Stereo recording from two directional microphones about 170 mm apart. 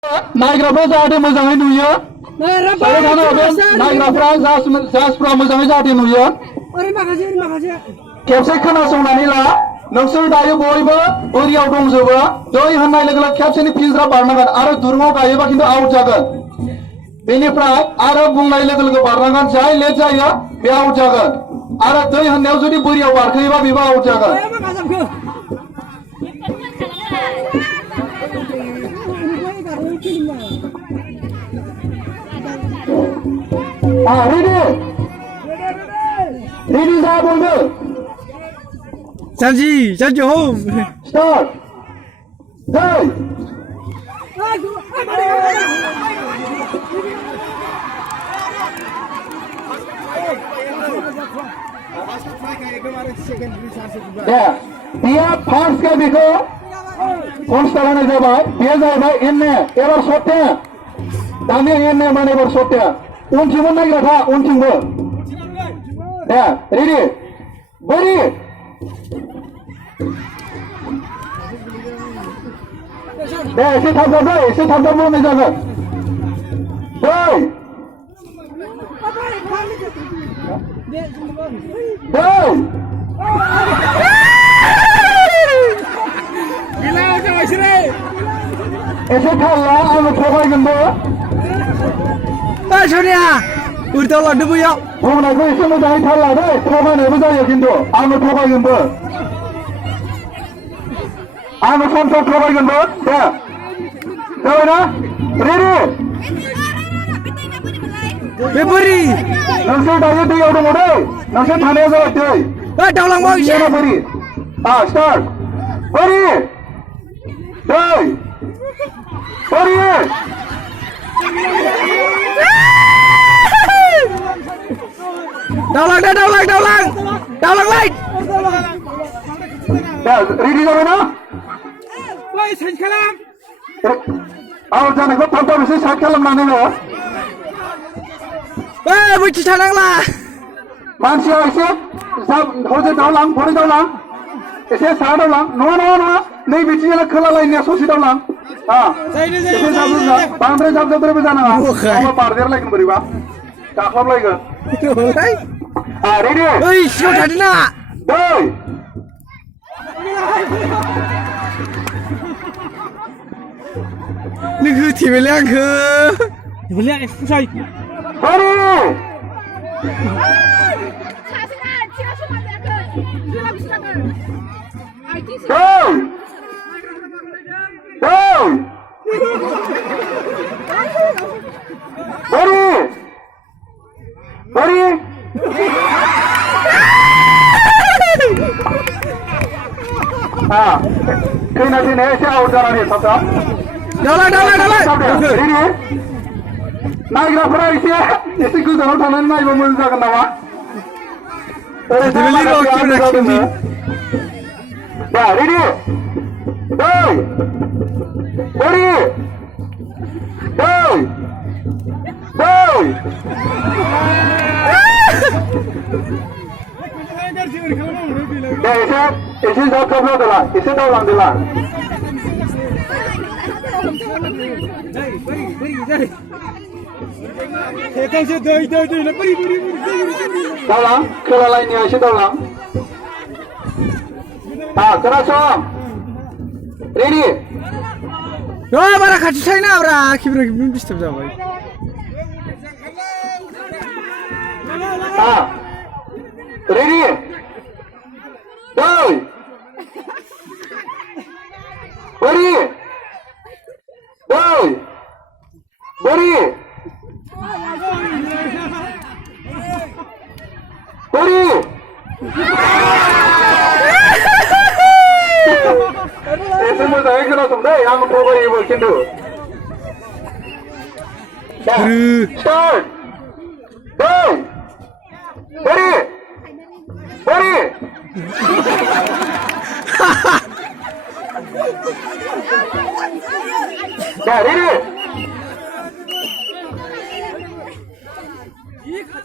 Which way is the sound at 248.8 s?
20° right (ahead or behind).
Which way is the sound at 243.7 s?
50° left (ahead or behind).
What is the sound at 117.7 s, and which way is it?
A man's voice, centre (ahead or behind).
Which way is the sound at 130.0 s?
5° right (ahead or behind).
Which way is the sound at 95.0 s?
20° left (ahead or behind).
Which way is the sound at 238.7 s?
5° left (ahead or behind).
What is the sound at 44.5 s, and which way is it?
Chatter, 20° right (ahead or behind).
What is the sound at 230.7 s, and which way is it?
A man's voice, 25° right (ahead or behind).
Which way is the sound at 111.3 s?
5° right (ahead or behind).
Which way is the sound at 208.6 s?
15° left (ahead or behind).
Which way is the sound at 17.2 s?
30° left (ahead or behind).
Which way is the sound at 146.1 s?
Centre (ahead or behind).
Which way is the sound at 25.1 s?
25° left (ahead or behind).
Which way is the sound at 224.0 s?
60° left (ahead or behind).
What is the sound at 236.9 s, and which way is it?
A man's voice, 20° right (ahead or behind).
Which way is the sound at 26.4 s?
Centre (ahead or behind).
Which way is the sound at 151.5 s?
15° left (ahead or behind).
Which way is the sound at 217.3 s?
65° left (ahead or behind).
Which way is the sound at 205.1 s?
15° left (ahead or behind).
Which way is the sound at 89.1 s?
25° left (ahead or behind).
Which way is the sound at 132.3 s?
70° left (ahead or behind).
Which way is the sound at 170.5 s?
55° left (ahead or behind).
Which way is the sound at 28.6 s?
25° left (ahead or behind).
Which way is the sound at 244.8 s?
35° left (ahead or behind).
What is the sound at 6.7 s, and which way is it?
A man's voice, 30° right (ahead or behind).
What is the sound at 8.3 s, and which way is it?
A man's voice, 20° left (ahead or behind).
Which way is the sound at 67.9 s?
25° left (ahead or behind).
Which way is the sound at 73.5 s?
25° left (ahead or behind).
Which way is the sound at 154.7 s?
15° left (ahead or behind).